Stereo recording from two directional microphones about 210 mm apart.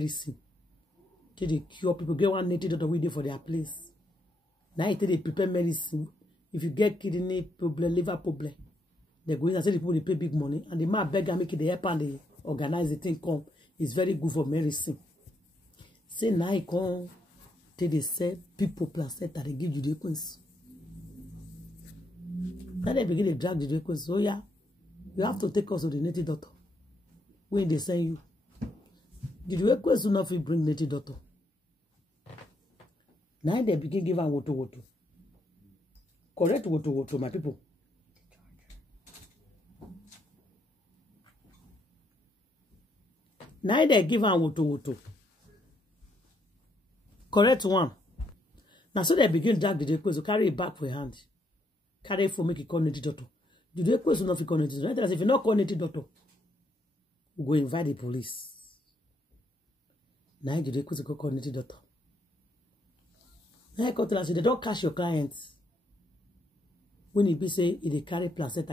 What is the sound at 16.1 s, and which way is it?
Speech, 20° left (ahead or behind).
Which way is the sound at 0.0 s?
20° left (ahead or behind).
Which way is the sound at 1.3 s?
20° left (ahead or behind).